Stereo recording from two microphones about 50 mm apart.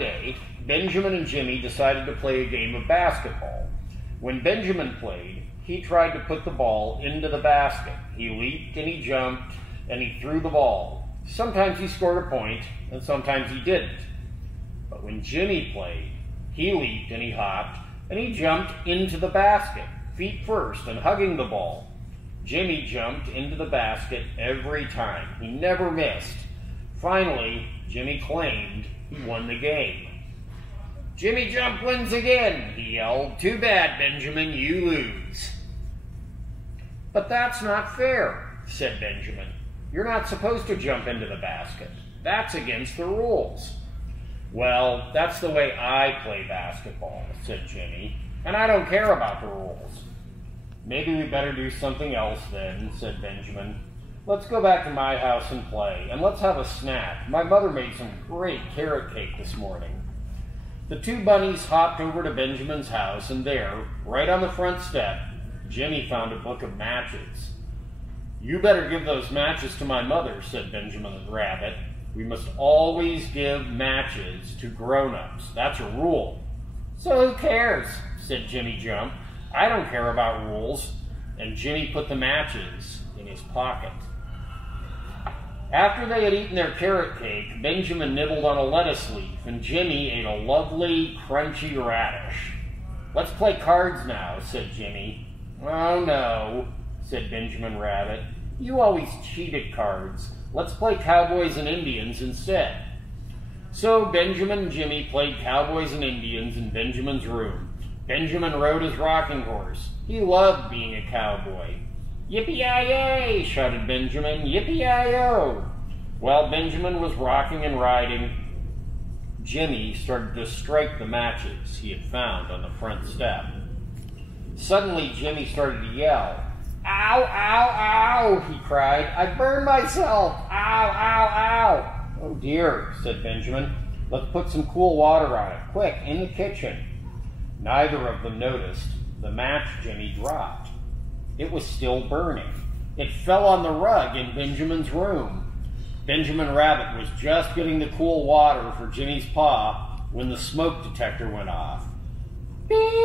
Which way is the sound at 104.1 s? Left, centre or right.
Right.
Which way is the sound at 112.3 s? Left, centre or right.
Right.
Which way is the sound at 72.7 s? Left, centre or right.
Right.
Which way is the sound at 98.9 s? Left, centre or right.
Right.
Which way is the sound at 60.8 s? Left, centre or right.
Right.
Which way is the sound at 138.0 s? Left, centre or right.
Centre.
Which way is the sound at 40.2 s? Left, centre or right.
Centre.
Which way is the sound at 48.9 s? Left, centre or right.
Right.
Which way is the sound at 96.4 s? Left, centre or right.
Centre.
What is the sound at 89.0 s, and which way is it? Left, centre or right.
Speech, centre.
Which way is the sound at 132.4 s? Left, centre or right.
Right.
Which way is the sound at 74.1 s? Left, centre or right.
Right.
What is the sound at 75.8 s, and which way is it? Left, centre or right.
Speech, centre.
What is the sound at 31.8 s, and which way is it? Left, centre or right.
A man's voice, right.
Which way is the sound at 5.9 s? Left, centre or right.
Centre.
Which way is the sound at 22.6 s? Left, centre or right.
Right.